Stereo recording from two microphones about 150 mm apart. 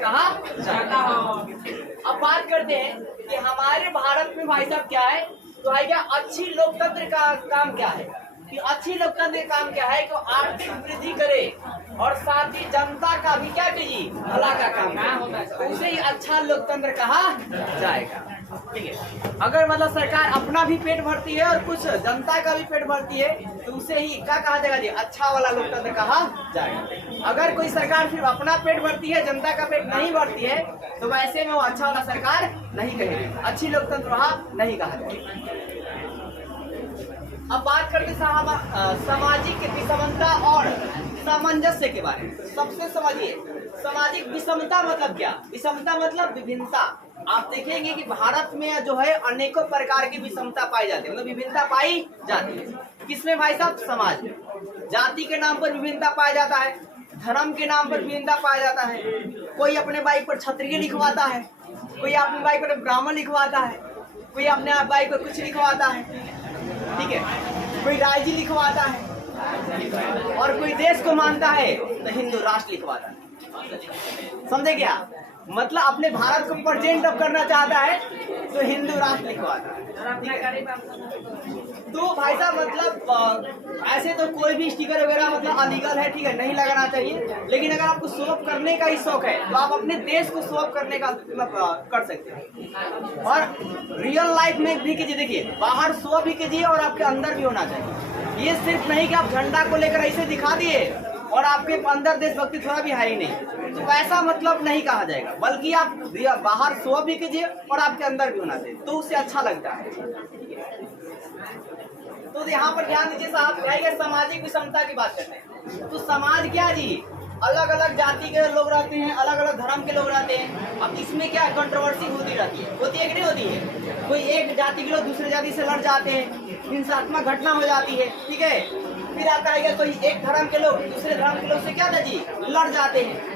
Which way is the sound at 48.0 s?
30° right (ahead or behind).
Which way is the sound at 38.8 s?
20° right (ahead or behind).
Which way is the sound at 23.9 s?
20° left (ahead or behind).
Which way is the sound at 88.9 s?
15° right (ahead or behind).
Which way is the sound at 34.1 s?
20° left (ahead or behind).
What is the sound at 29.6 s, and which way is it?
A woman's voice, 15° left (ahead or behind).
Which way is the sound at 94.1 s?
5° right (ahead or behind).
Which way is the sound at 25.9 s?
15° right (ahead or behind).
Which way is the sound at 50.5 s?
Centre (ahead or behind).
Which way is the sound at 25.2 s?
Centre (ahead or behind).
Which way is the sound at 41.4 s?
30° right (ahead or behind).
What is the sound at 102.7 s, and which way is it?
A woman's voice, centre (ahead or behind).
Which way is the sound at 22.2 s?
20° left (ahead or behind).